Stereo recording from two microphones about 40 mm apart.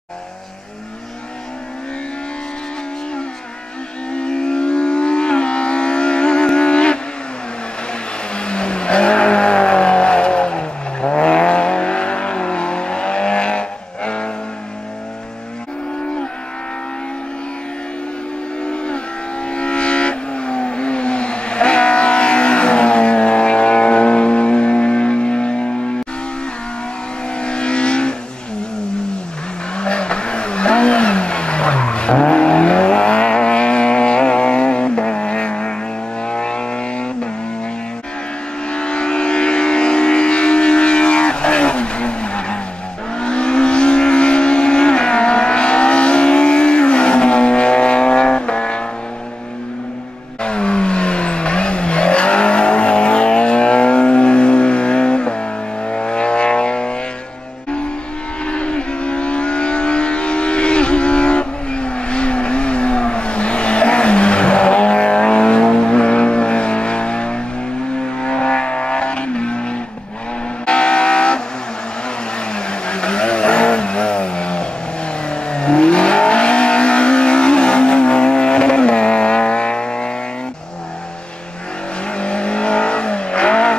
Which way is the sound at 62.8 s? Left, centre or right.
Left.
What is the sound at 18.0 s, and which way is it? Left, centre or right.
Vehicle, left.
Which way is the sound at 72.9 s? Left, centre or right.
Left.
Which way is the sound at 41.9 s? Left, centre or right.
Left.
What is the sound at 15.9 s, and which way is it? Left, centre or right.
Cattle, left.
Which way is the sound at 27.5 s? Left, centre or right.
Left.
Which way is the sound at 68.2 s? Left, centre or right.
Left.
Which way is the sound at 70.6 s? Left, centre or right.
Left.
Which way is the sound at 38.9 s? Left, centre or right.
Left.